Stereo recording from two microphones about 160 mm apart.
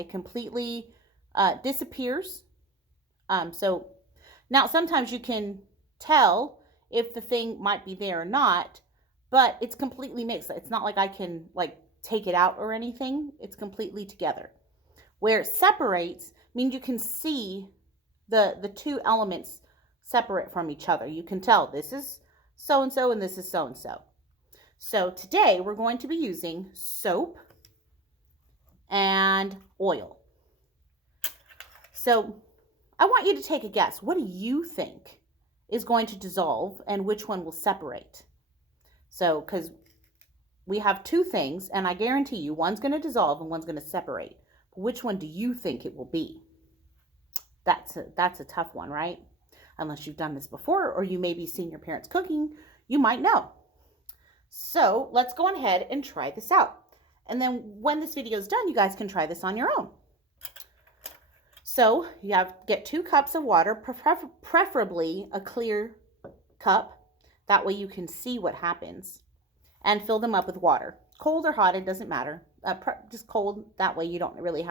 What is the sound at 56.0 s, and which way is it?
A woman's voice, 35° right (ahead or behind).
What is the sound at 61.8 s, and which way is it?
A woman's voice, 25° right (ahead or behind).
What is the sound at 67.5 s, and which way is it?
A woman's voice, 25° right (ahead or behind).